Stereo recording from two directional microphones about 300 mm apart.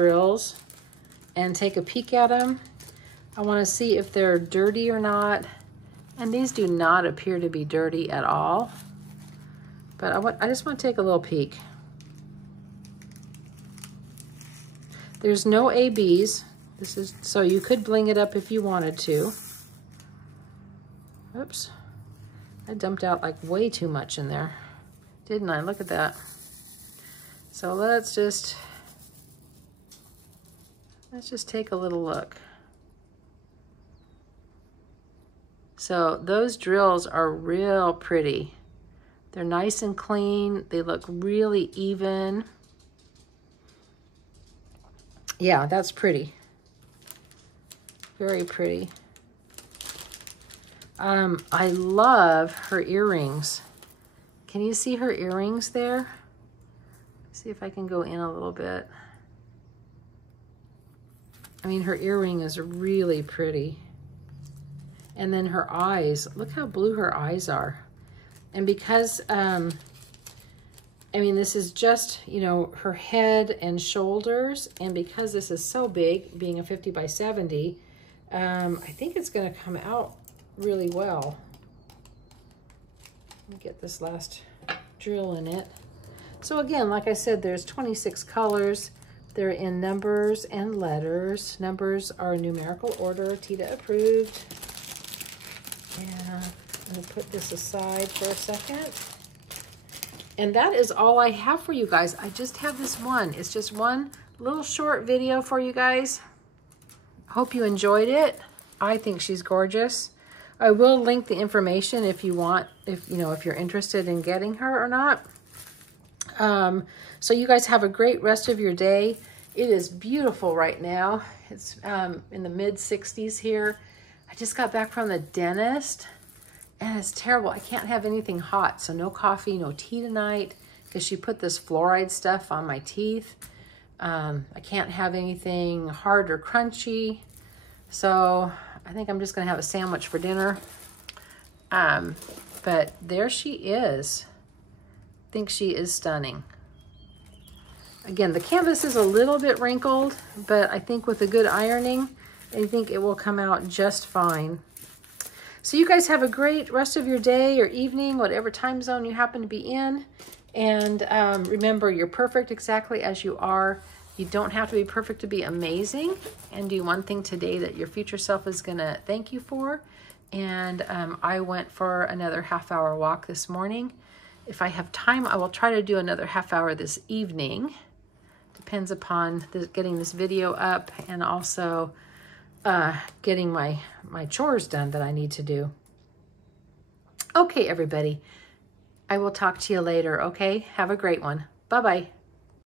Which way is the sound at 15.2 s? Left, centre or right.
Centre.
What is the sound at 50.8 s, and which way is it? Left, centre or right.
Speech, centre.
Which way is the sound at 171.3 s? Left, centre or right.
Centre.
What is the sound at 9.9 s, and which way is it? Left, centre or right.
Speech, centre.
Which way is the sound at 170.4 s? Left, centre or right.
Centre.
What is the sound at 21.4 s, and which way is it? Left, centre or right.
Speech, centre.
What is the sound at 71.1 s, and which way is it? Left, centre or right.
Speech, centre.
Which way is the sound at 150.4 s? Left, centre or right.
Centre.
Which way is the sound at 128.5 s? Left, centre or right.
Centre.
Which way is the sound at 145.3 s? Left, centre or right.
Centre.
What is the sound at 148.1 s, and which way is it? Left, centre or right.
A woman's voice, centre.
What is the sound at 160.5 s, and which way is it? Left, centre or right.
Speech, right.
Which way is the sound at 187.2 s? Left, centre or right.
Centre.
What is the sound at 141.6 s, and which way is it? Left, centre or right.
A woman's voice, centre.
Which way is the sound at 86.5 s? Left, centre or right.
Centre.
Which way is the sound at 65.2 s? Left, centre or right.
Centre.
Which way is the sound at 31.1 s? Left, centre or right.
Centre.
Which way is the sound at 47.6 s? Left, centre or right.
Centre.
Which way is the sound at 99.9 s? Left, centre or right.
Right.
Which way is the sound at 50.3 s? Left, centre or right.
Centre.